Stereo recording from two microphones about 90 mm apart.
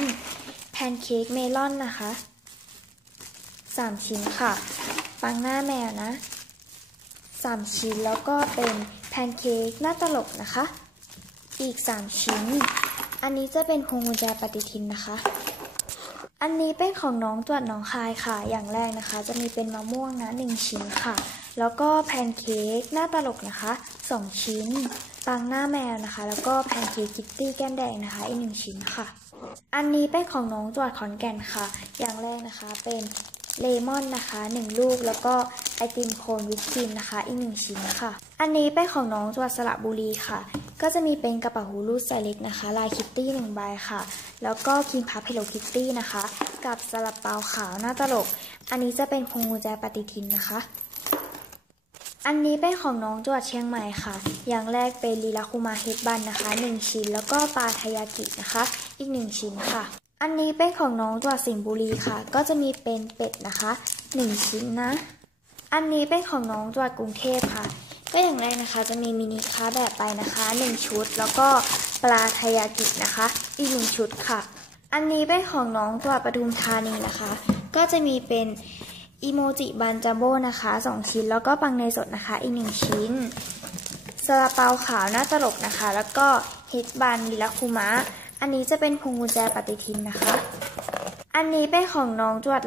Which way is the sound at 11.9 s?
20° left (ahead or behind).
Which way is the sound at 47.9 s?
Centre (ahead or behind).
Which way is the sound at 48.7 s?
25° left (ahead or behind).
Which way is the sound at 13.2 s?
45° left (ahead or behind).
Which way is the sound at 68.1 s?
90° left.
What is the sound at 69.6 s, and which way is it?
Speech, 60° left (ahead or behind).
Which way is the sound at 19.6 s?
45° left (ahead or behind).